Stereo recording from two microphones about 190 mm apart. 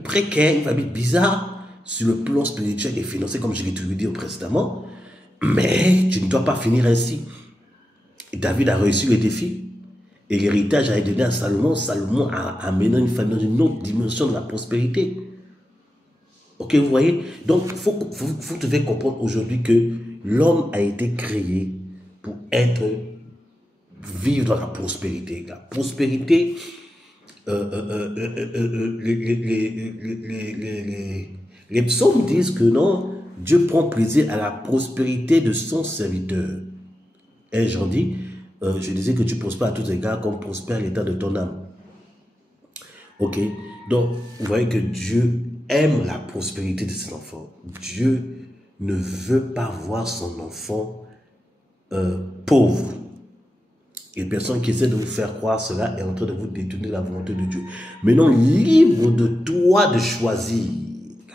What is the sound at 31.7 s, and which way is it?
Speech, centre (ahead or behind).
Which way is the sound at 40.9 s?
10° right (ahead or behind).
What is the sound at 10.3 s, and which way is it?
A man's voice, 5° right (ahead or behind).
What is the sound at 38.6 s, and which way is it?
A man's voice, 15° right (ahead or behind).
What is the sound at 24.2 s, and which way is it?
Speech, 5° right (ahead or behind).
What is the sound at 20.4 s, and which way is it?
Speech, 10° right (ahead or behind).